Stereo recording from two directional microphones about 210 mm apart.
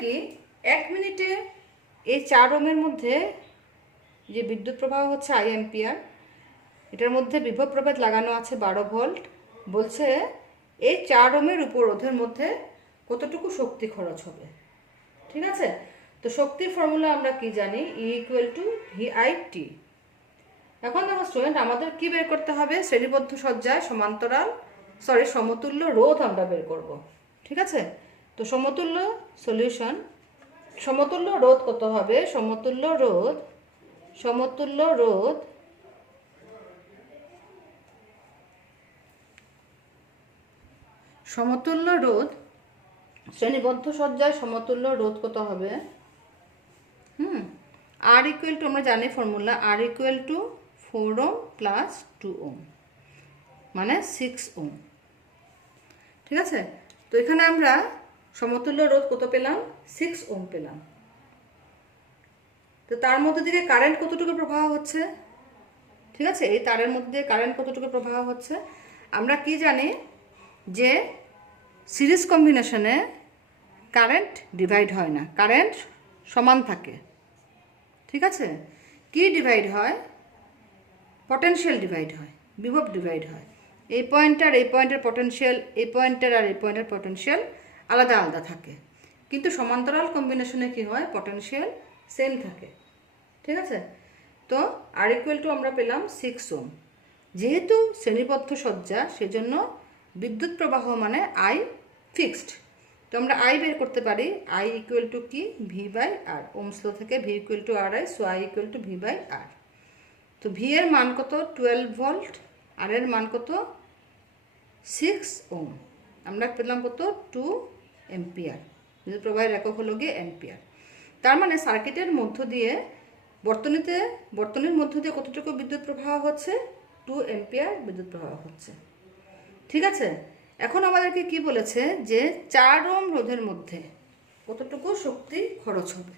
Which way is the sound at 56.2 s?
50° right (ahead or behind).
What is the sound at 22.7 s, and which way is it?
A woman's voice, 50° right (ahead or behind).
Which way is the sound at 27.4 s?
40° right (ahead or behind).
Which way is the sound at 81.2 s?
50° right (ahead or behind).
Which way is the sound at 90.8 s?
50° right (ahead or behind).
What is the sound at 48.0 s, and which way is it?
A woman's voice, 40° right (ahead or behind).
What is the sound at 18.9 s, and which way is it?
Speech, 40° right (ahead or behind).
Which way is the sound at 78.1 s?
50° right (ahead or behind).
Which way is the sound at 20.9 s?
35° right (ahead or behind).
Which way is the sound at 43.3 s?
25° right (ahead or behind).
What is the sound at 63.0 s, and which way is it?
A woman's voice, 45° right (ahead or behind).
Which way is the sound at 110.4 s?
45° right (ahead or behind).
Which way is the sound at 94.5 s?
45° right (ahead or behind).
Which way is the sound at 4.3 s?
30° right (ahead or behind).